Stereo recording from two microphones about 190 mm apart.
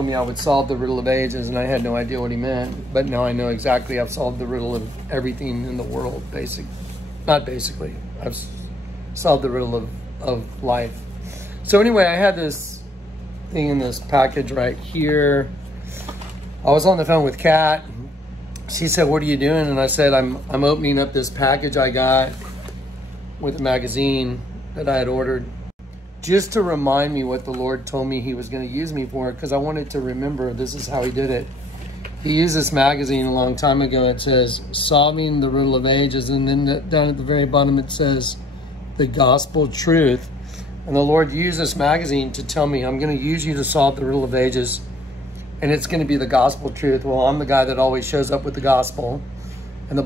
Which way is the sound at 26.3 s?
15° right (ahead or behind).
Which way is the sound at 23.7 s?
5° right (ahead or behind).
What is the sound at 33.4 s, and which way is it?
Speech, 20° left (ahead or behind).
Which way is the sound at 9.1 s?
15° right (ahead or behind).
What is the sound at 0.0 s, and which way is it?
Speech, 20° right (ahead or behind).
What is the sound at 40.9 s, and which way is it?
Speech, 15° right (ahead or behind).